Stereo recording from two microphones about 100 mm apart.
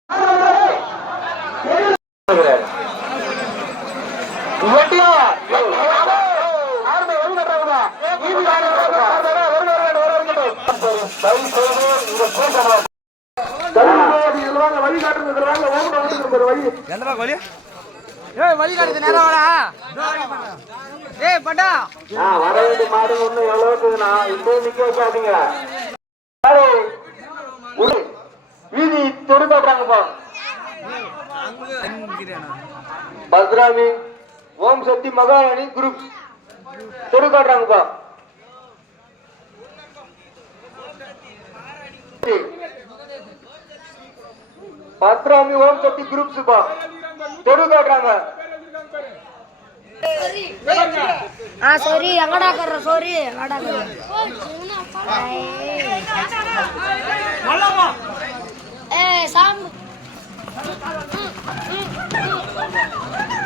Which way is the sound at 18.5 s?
45° right (ahead or behind).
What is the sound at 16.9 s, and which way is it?
Speech, 20° right (ahead or behind).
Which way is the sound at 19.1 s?
30° right (ahead or behind).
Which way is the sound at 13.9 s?
5° left (ahead or behind).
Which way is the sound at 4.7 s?
50° right (ahead or behind).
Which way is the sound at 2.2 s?
45° right (ahead or behind).